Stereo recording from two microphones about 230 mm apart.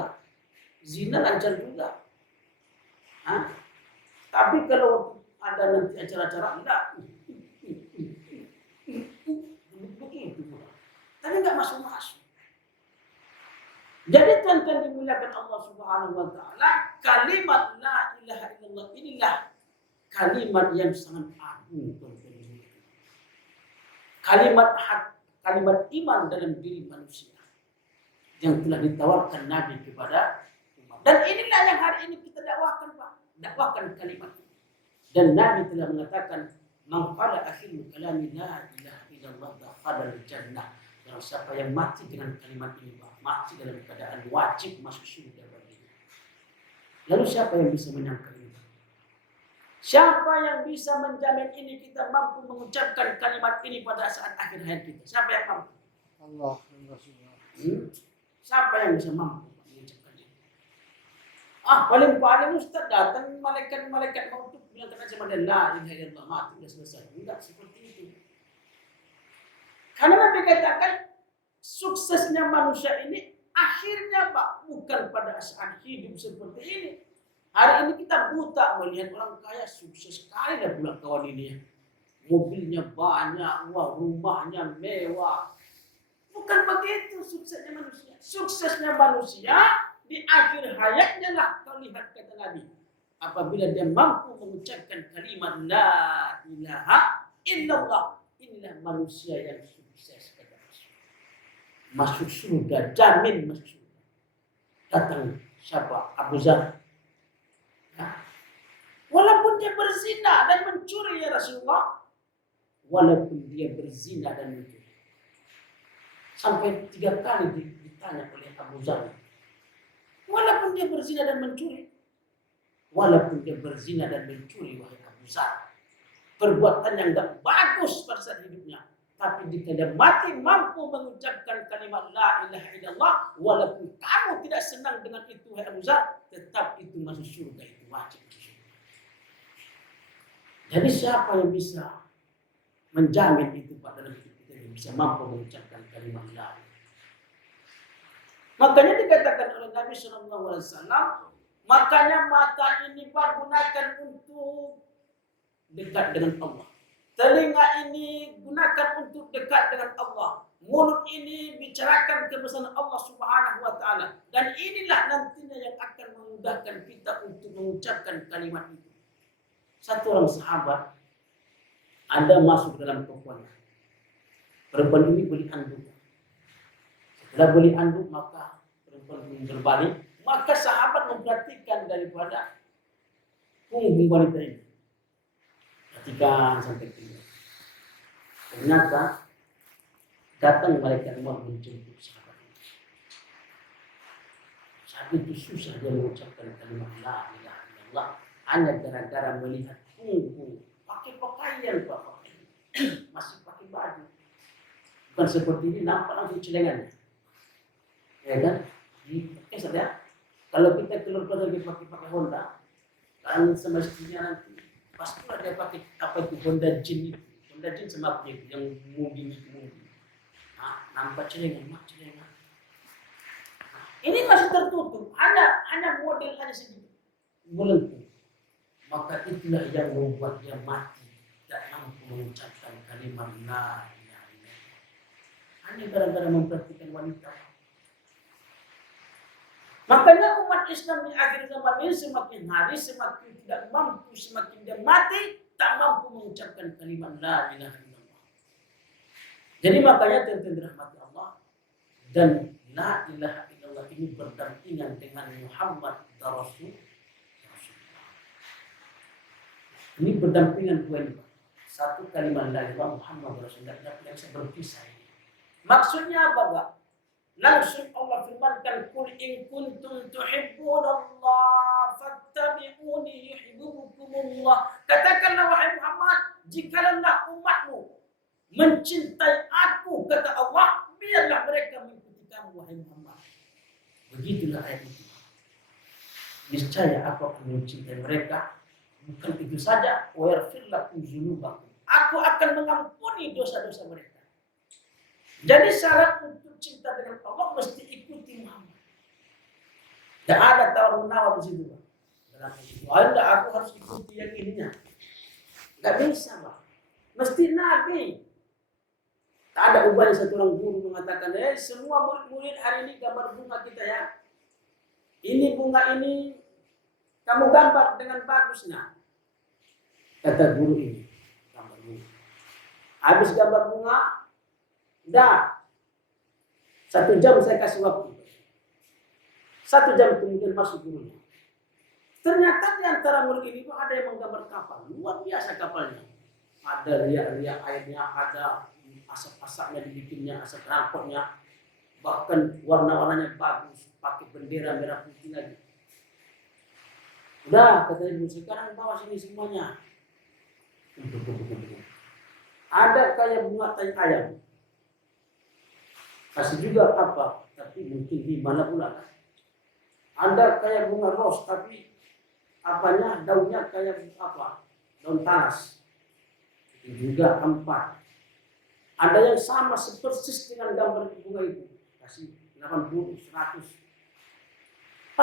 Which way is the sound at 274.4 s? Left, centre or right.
Left.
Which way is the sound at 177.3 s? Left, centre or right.
Left.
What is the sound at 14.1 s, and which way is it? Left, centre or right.
Speech, left.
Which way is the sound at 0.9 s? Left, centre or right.
Left.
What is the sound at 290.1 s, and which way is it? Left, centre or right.
Speech, left.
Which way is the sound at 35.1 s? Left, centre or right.
Left.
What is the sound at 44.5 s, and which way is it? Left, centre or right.
A woman's voice, left.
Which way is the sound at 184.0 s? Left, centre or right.
Left.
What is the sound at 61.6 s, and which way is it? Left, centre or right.
Speech, left.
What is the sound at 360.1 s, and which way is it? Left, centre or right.
Speech, left.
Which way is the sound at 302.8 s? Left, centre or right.
Left.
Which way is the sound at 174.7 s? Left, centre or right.
Left.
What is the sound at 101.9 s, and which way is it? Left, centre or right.
A woman's voice, left.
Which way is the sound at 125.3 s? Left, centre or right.
Left.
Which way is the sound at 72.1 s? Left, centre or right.
Left.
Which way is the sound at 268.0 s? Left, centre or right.
Left.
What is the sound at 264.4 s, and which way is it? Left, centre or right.
Speech, left.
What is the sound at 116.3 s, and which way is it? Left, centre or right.
A woman's voice, left.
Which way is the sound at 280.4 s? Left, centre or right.
Left.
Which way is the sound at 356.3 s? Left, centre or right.
Left.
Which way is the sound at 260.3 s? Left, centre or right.
Left.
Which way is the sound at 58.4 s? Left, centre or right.
Left.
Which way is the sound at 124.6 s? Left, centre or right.
Left.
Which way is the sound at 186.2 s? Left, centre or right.
Left.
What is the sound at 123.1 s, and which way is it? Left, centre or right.
Speech, left.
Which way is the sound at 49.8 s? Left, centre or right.
Left.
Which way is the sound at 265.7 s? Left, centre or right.
Left.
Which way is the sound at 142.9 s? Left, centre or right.
Left.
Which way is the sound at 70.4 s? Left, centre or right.
Left.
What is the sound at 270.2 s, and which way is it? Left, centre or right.
A woman's voice, left.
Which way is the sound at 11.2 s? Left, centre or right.
Left.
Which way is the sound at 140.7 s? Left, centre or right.
Left.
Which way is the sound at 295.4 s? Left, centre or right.
Left.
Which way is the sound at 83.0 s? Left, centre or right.
Left.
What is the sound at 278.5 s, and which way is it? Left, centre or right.
A woman's voice, left.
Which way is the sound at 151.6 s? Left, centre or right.
Left.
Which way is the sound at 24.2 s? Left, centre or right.
Left.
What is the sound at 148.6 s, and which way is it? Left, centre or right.
Speech, left.